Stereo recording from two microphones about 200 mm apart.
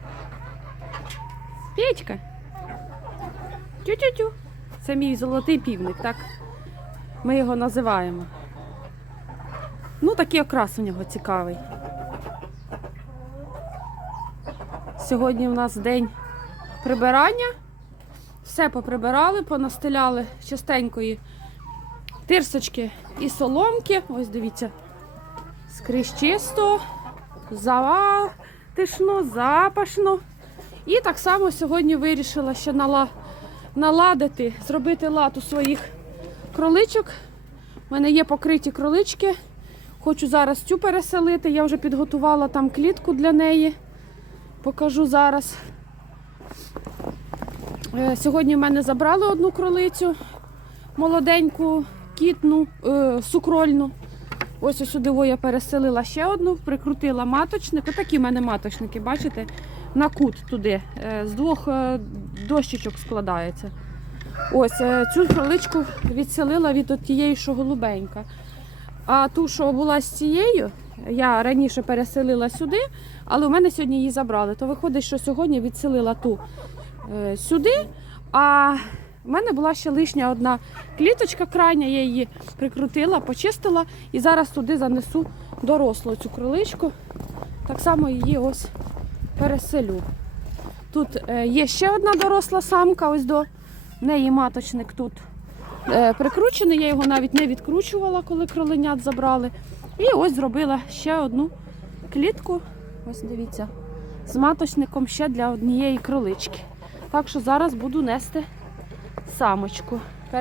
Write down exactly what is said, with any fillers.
Петька. Тю-тю-тю. Це мій золотий півник, так? Ми його називаємо. Ну, такий окрас у нього цікавий. Сьогодні у нас день прибирання. Все поприбирали, понастеляли чистенької тирсочки і соломки. Ось дивіться, скрізь чисто, затишно, запашно. І так само сьогодні вирішила ще наладити, зробити лад у своїх кроличок. У мене є покриті кролички. Хочу зараз цю переселити. Я вже підготувала там клітку для неї. Покажу зараз. Сьогодні в мене забрали одну кролицю, молоденьку, кітну, е, сукрольну. Ось сюди я переселила ще одну, прикрутила маточник. Отакі в мене маточники, бачите, на кут туди. З двох дощечок складається. Ось цю кроличку відселила від тієї, що голубенька. А ту, що була з цією, я раніше переселила сюди, але у мене сьогодні її забрали. То виходить, що сьогодні відселила ту е, сюди, а в мене була ще лишня одна кліточка крайня, я її прикрутила, почистила і зараз туди занесу дорослу цю кроличку. Так само її ось переселю. Тут е, є ще одна доросла самка, ось до неї маточник тут е, прикручений, я його навіть не відкручувала, коли кроленят забрали. І ось зробила ще одну клітку, ось дивіться, з маточником ще для однієї кролички. Так що зараз буду нести самочку.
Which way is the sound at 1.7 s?
Centre (ahead or behind).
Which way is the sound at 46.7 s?
20° right (ahead or behind).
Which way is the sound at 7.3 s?
10° right (ahead or behind).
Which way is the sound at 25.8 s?
15° right (ahead or behind).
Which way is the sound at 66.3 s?
20° right (ahead or behind).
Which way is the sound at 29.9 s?
10° right (ahead or behind).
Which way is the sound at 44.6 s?
30° right (ahead or behind).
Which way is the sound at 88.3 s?
20° right (ahead or behind).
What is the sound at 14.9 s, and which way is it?
A woman's voice, 15° right (ahead or behind).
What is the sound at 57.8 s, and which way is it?
Speech, 5° left (ahead or behind).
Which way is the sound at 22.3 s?
35° right (ahead or behind).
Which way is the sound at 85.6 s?
30° right (ahead or behind).